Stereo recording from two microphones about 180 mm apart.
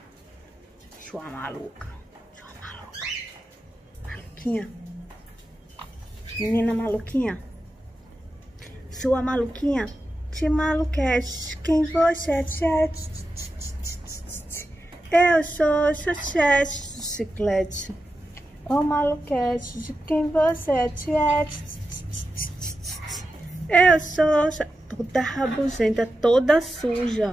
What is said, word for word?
Sua maluca. Sua maluca. Maluquinha. Menina maluquinha. Sua maluquinha. Te maluquete. Quem você é? Eu sou chachete, chiclete. Ô maluquete, de quem você é? Eu sou toda rabugenta, toda suja.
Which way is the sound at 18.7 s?
15° left (ahead or behind).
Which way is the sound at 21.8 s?
50° left (ahead or behind).